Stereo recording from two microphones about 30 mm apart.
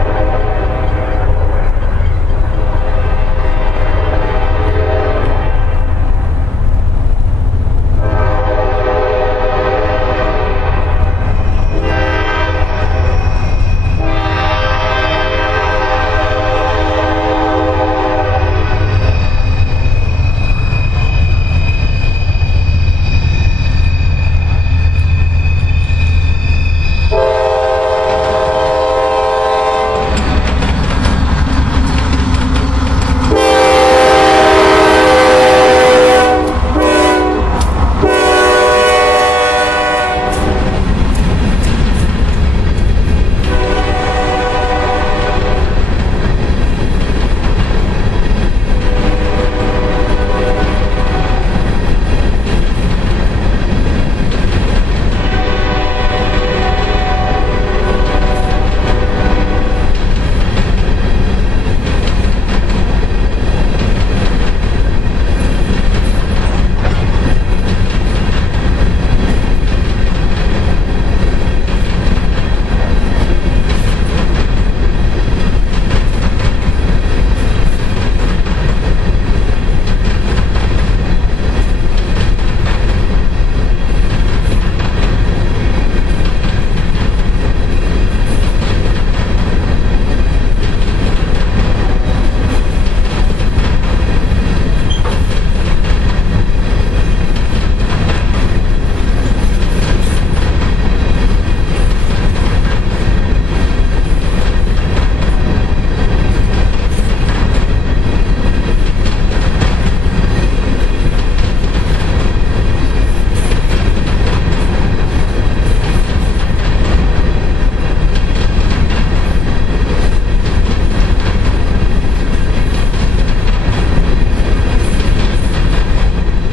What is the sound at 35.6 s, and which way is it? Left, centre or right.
Train, right.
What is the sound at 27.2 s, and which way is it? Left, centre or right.
Train, left.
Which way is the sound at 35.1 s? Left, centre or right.
Centre.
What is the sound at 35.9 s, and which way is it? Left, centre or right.
Train, right.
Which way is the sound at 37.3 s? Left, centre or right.
Right.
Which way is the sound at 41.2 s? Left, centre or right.
Right.